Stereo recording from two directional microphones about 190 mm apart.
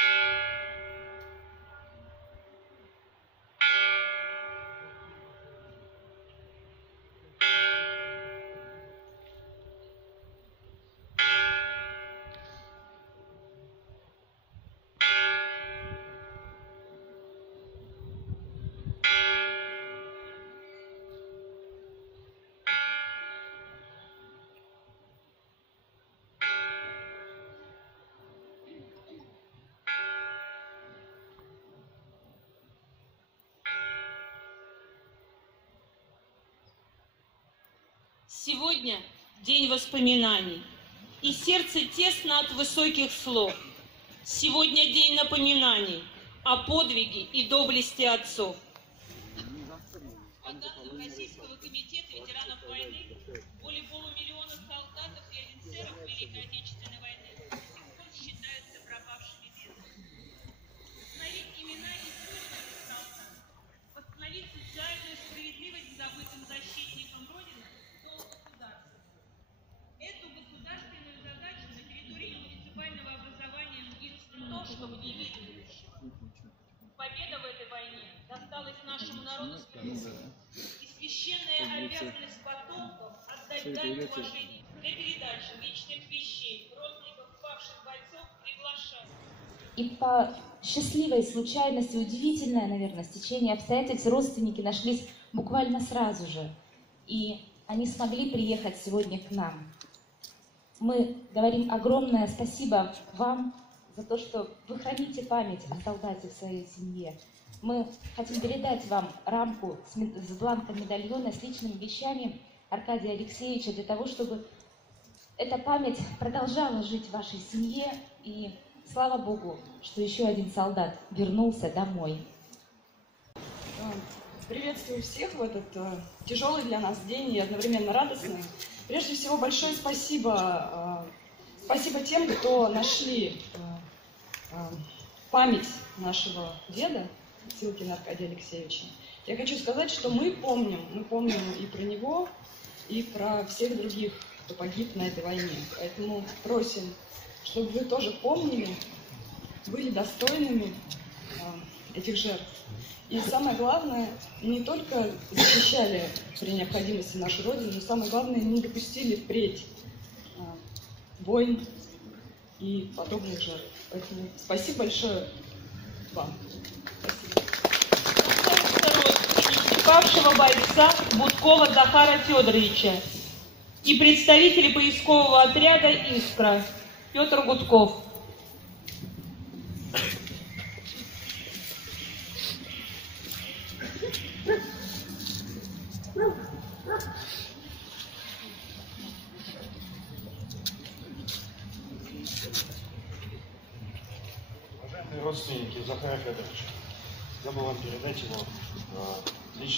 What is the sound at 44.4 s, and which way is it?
A man's voice, 25° left (ahead or behind).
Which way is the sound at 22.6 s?
70° left (ahead or behind).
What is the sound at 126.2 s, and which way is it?
A woman's voice, 25° left (ahead or behind).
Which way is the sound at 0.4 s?
55° left (ahead or behind).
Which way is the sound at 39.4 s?
25° left (ahead or behind).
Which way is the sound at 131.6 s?
30° left (ahead or behind).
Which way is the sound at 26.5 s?
60° left (ahead or behind).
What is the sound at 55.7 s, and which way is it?
Music, 45° left (ahead or behind).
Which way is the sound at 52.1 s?
45° left (ahead or behind).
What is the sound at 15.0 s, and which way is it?
Church bell, 65° left (ahead or behind).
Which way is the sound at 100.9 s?
25° left (ahead or behind).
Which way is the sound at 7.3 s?
85° left.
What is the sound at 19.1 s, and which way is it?
Church bell, 70° left (ahead or behind).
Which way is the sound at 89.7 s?
20° left (ahead or behind).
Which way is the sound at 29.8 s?
75° left (ahead or behind).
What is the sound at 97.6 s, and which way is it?
A woman's voice, 20° left (ahead or behind).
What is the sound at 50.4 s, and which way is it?
A man's voice, 45° left (ahead or behind).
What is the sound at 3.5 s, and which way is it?
Church bell, 70° left (ahead or behind).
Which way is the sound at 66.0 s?
55° left (ahead or behind).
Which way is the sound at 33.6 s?
70° left (ahead or behind).